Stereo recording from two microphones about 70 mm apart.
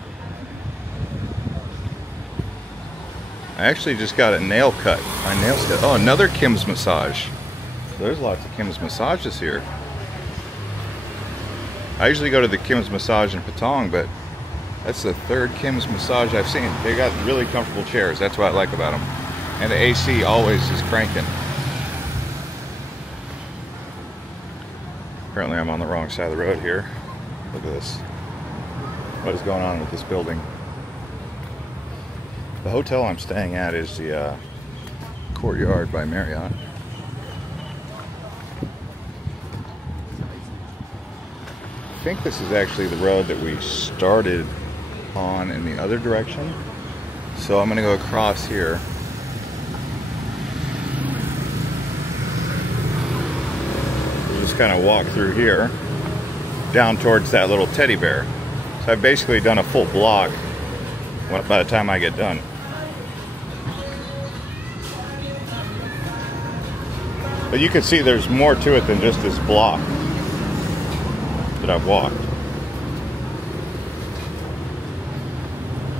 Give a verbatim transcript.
I actually just got a nail cut. My nails cut. Oh, another Kim's Massage. There's lots of Kim's Massages here. I usually go to the Kim's Massage in Patong, but that's the third Kim's Massage I've seen. They got really comfortable chairs. That's what I like about them. And the A C always is cranking. Apparently I'm on the wrong side of the road here. Look at this. What is going on with this building? The hotel I'm staying at is the uh, Courtyard by Marriott. I think this is actually the road that we started on in the other direction. So I'm going to go across here. We'll just kind of walk through here down towards that little teddy bear. So I've basically done a full block by the time I get done. But you can see there's more to it than just this block that I've walked.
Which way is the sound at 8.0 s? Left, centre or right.
Centre.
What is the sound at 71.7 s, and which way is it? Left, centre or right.
Speech, centre.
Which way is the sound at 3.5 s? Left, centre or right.
Centre.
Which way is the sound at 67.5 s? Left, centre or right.
Centre.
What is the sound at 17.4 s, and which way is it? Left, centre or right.
Speech, right.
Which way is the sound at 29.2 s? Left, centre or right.
Left.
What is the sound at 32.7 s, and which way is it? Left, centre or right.
Speech, centre.